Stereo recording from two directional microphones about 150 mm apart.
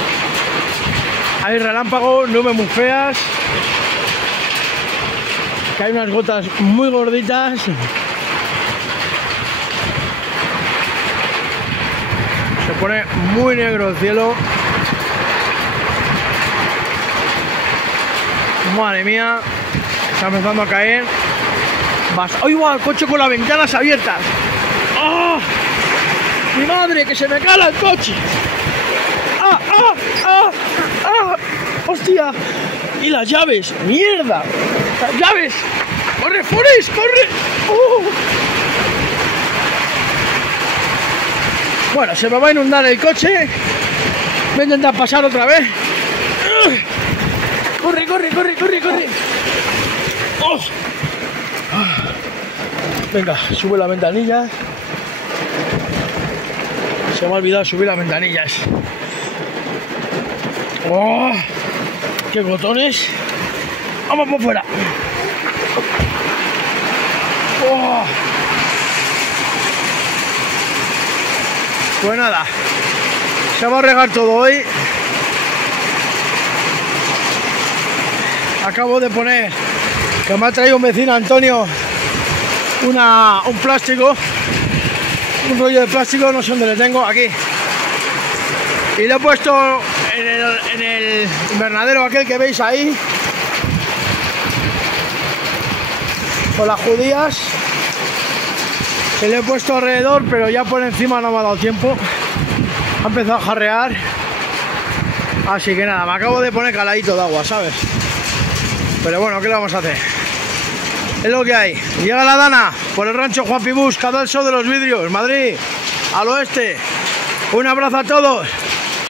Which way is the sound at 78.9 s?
30° right (ahead or behind).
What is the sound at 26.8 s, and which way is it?
Speech, 25° left (ahead or behind).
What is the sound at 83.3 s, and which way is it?
Speech, 30° right (ahead or behind).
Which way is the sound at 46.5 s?
25° left (ahead or behind).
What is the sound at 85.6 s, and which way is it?
Speech, 25° right (ahead or behind).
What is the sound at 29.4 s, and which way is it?
Speech, 60° left (ahead or behind).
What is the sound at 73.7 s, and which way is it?
Speech, 10° right (ahead or behind).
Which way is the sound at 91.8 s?
15° right (ahead or behind).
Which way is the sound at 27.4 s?
40° left (ahead or behind).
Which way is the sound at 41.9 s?
15° left (ahead or behind).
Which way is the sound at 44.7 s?
30° left (ahead or behind).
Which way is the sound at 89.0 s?
15° right (ahead or behind).